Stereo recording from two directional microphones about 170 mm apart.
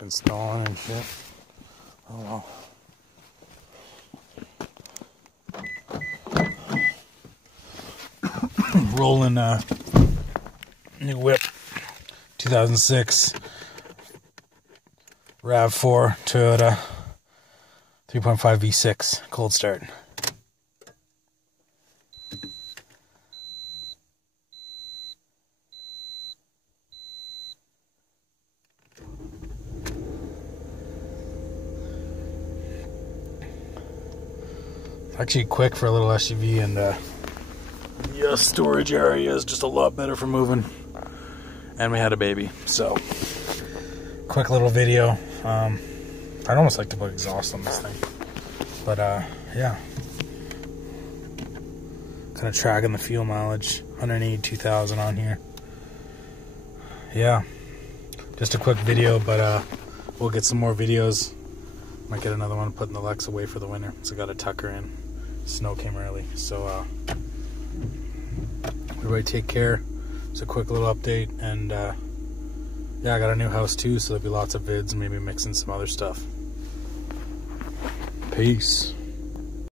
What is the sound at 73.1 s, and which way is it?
Speech, 15° right (ahead or behind).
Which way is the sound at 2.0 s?
25° right (ahead or behind).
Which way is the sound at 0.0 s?
20° right (ahead or behind).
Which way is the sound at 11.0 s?
5° left (ahead or behind).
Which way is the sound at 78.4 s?
15° left (ahead or behind).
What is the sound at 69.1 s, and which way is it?
Speech, 15° right (ahead or behind).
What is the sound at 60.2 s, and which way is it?
Speech, 5° right (ahead or behind).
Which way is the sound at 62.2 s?
20° right (ahead or behind).